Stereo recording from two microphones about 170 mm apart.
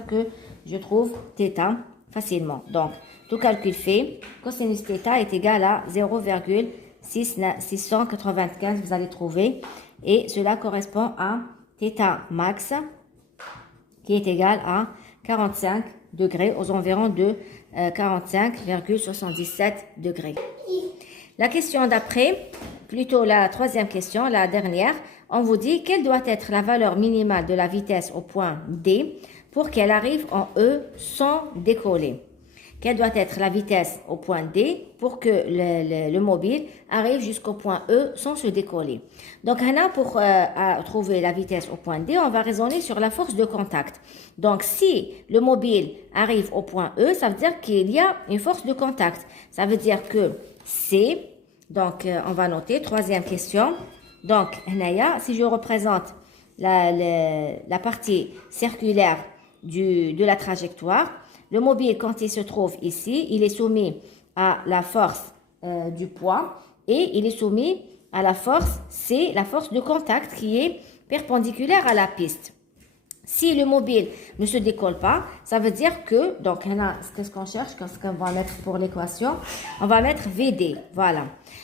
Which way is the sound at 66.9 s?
40° left (ahead or behind).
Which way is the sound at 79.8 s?
45° left (ahead or behind).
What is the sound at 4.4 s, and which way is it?
A woman's voice, 25° left (ahead or behind).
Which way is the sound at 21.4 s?
50° left (ahead or behind).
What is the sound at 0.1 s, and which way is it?
A woman's voice, 25° left (ahead or behind).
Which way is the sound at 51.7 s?
50° left (ahead or behind).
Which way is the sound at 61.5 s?
40° left (ahead or behind).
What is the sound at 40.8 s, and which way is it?
A woman's voice, 40° left (ahead or behind).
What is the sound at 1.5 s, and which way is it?
A woman's voice, 40° left (ahead or behind).